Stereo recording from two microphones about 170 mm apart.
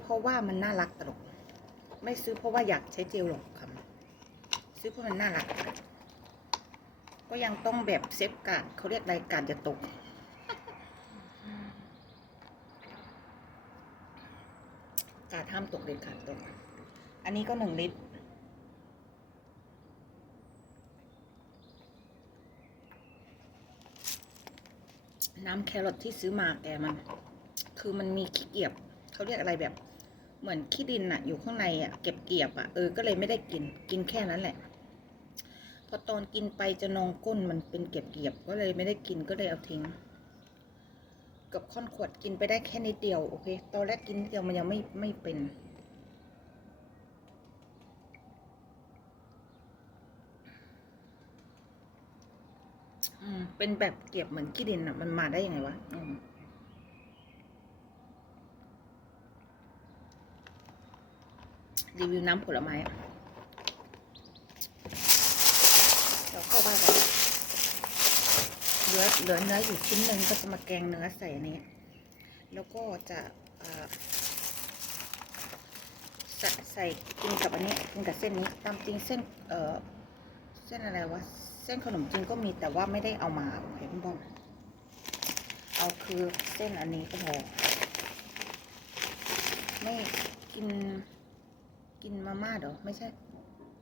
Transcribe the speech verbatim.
เพราะว่ามันน่ารักตลกไม่ซื้อเพราะว่าอยากใช้เจลหรอกค่ะซื้อเพราะมันน่ารักก็ยังต้องแบบเซฟการ์ดเขาเรียกอะไรการจะตกการห้ามตกเด็ดขาดตกอันนี้ก็หนึ่งลิตรน้ำแครอทที่ซื้อมาแกมันคือมันมีขี้เกียจเขาเรียกอะไรแบบเหมือนขี้ดินอะอยู่ข้างในอะเก็บเกียบอะเออก็เลยไม่ได้กินกินแค่นั้นแหละพอตอนกินไปจะนองก้นมันเป็นเก็บเกียบก็เลยไม่ได้กินก็เลยเอาทิ้งกับค่อนขวดกินไปได้แค่นิดเดียวโอเคตอนแรกกินนิดเดียวมันยังไม่ไม่เป็นอืมเป็นแบบเก็บเหมือนขี้ดินอะมันมาได้ยังไงวะอืมรีวิวน้ำผลไม้เดี๋ยวเข้าบ้านกันเหลือเหลือเนื้ออยู่ชิ้นหนึ่งก็จะมาแกงเนื้อใส่อันนี้แล้วก็จะใส่กินกับอันนี้กินกับเส้นนี้ตามจริงเส้นเอ่อเส้นอะไรวะเส้นขนมจีนก็มีแต่ว่าไม่ได้เอามาโอเคพี่บอมเอาคือเส้นอันนี้ก็พอไม่กินกินมาม่าเดี๋ยวไม่ใช่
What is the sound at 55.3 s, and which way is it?
Speech, 20° right (ahead or behind).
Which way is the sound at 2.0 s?
20° right (ahead or behind).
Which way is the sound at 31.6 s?
60° left (ahead or behind).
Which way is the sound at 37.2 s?
20° right (ahead or behind).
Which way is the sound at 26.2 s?
20° right (ahead or behind).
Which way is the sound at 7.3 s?
60° left (ahead or behind).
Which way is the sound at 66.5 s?
20° left (ahead or behind).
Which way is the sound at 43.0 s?
20° right (ahead or behind).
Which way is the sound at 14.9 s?
50° left (ahead or behind).